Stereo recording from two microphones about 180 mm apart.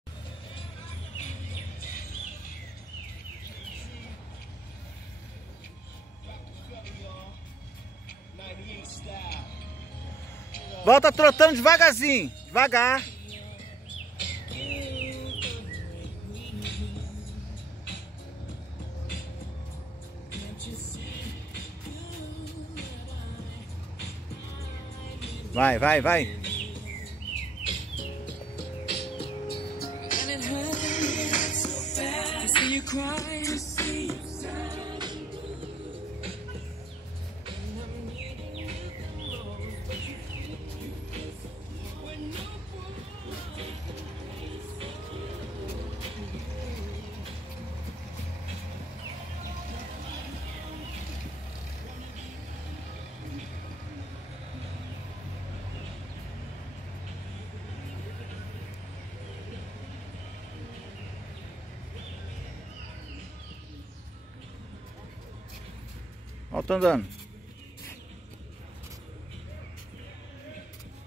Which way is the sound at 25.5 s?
10° left (ahead or behind).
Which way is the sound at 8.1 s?
55° left (ahead or behind).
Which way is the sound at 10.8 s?
15° left (ahead or behind).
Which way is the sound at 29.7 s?
50° left (ahead or behind).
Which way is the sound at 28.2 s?
65° left (ahead or behind).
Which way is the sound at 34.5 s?
20° right (ahead or behind).